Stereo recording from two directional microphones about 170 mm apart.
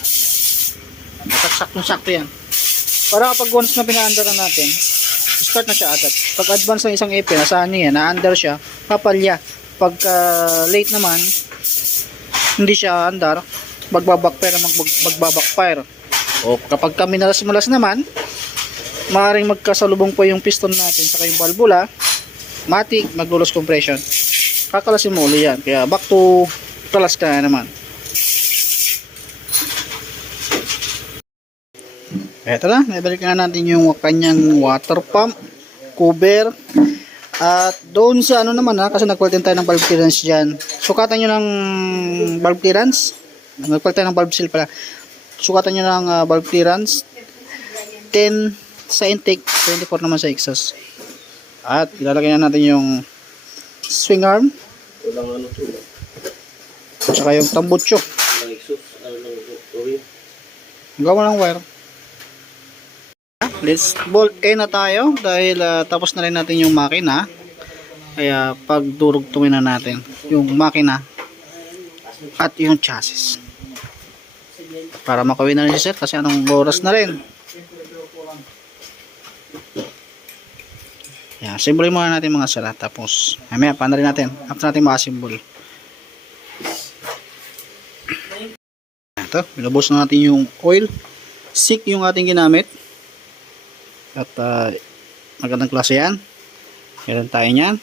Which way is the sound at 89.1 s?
Centre (ahead or behind).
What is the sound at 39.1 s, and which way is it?
Speech, 10° right (ahead or behind).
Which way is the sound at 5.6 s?
5° left (ahead or behind).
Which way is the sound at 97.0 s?
40° right (ahead or behind).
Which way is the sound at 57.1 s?
5° right (ahead or behind).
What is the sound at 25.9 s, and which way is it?
Speech, 10° left (ahead or behind).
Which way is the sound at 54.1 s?
15° right (ahead or behind).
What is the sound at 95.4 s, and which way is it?
Speech, 20° right (ahead or behind).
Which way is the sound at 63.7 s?
15° right (ahead or behind).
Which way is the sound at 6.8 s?
5° right (ahead or behind).